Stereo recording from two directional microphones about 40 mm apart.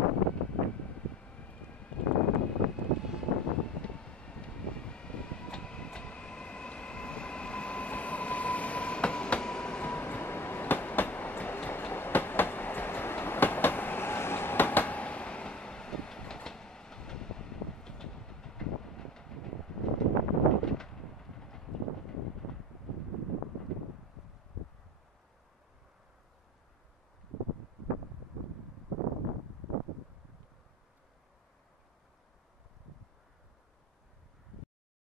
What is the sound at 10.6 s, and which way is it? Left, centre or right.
Train, left.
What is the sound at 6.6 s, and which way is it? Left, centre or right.
Train, left.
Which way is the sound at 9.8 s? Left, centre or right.
Left.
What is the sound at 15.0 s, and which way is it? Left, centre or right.
Vehicle, left.